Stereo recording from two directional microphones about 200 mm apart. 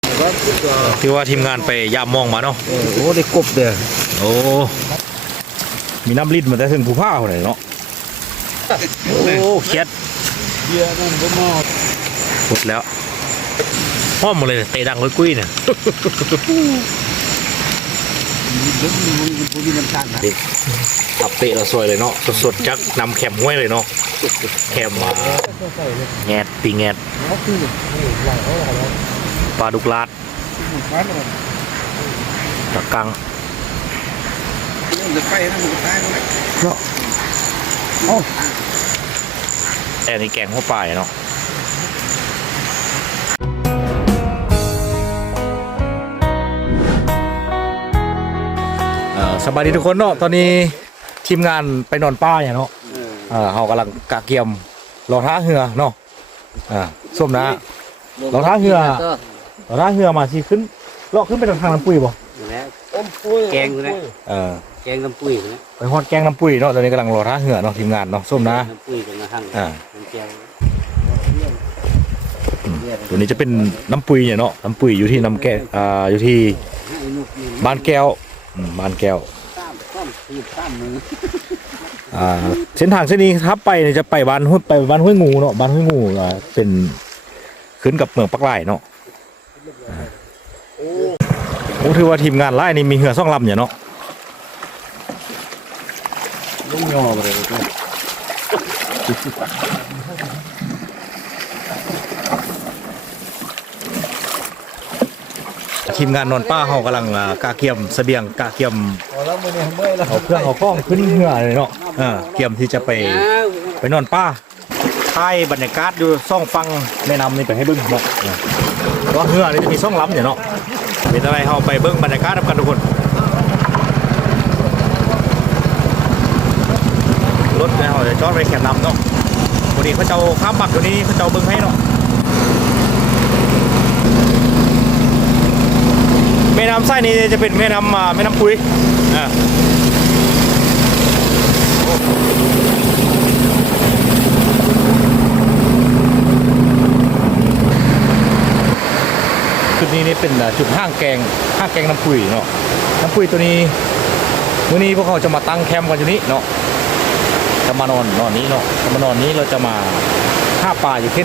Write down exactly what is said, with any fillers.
ที่ว่าทีมงานไปยามมองมาเนาะโอ้ได้กบเด้อโอ้มีน้ำลิ้นมาได้ถึงผู้ผ้าคนไหนเนาะโอ้เคียดหมดแล้วห้อมหมดเลยเตะดังเลยกุ้ยเนี่ยตับเตะเราสวยเลยเนาะสดๆจักนำแคมห้วยเลยเนาะแคมมาแงดปีแงดปลาดุกลาดตะกังเนาะแต่นี่แกงหัวปลายเนาะสบายดีทุกคนเนาะตอนนี้ทีมงานไปนอนป้าอย่างเนาะเออเขากำลังกะเกียมรอท้าเหือเนาะอ่าส้มนะรอท้าเหือรอท้าเหือมาที่ขึ้นเลาะขึ้นไปทางน้ำปุยบ่แกงนะเออแกงน้ำปุยนะไปฮอดแกงน้ำปุยเนาะตอนนี้กำลังรอท้าเหือเนาะทีมงานเนาะส้มนะน้ำปุยกับน้ำหั่นอ่าตัวนี้จะเป็นน้ำปุยเนี่ยเนาะน้ำปุยอยู่ที่น้ำแก้อ่าอยู่ที่บ้านแก้วบ้านแก้วอ่าเส้นทางเส้นนี้ถ้าไปเนี่ยจะไปบ้านห้วยไปบ้านห้วยงูเนาะบ้านห้วยงูอ่าเป็นขึ้นกับเมืองปักไร่เนาะโอ้ถือว่าทีมงานไล่นี่มีเหือซ่องลำเนี่ยเนาะลุงยอไปเลยทีมงานนอนป้าเขากำลังกาเกียมเสบียงกาเกียมเอาเครื่องเอาข้องขึ้นเหือเลยเนาะเกียมที่จะไปไปนอนป้าถ่ายบรรยากาศดูซ่องฟังแนะนำนี่ไปให้เบิ้งเนาะเพราะเหือนี่จะมีซ่องล้ำเนี่ยเนาะเป็นอะไรเขาไปเบิ้งบรรยากาศกันทุกคนรถเนี่ยเขาจะจอดไปแคมป์น้ำเนาะพอดีเขาเจ้าข้ามปักตัวนี้เขาเจ้าเบิ้งให้เนาะแม่น้ำไส้นี้จะเป็นแม่น้ำแม่น้ำปุยอ่าจุดนี้นี่เป็นจุดห้างแกงห้างแกงน้ำปุยเนาะน้ำปุยตัวนี้วันนี้พวกเขาจะมาตั้งแคมป์กันอยู่นี้เนาะจะมานอนนอนนี้เนาะจะมานอนนี้เราจะมาฆ่าปลาอยู่ที่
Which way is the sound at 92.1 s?
Centre (ahead or behind).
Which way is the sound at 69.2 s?
25° right (ahead or behind).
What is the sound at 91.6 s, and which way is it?
Boat, centre (ahead or behind).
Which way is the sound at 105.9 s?
Centre (ahead or behind).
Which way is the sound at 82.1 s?
5° left (ahead or behind).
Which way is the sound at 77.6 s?
Centre (ahead or behind).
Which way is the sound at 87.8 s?
Centre (ahead or behind).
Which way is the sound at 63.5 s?
10° right (ahead or behind).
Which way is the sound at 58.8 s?
15° right (ahead or behind).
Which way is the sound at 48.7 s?
Centre (ahead or behind).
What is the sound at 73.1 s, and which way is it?
Speech, centre (ahead or behind).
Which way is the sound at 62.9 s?
15° left (ahead or behind).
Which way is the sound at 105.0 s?
5° right (ahead or behind).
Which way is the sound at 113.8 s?
Centre (ahead or behind).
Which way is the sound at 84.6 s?
25° left (ahead or behind).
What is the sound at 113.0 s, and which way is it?
Speech, 30° right (ahead or behind).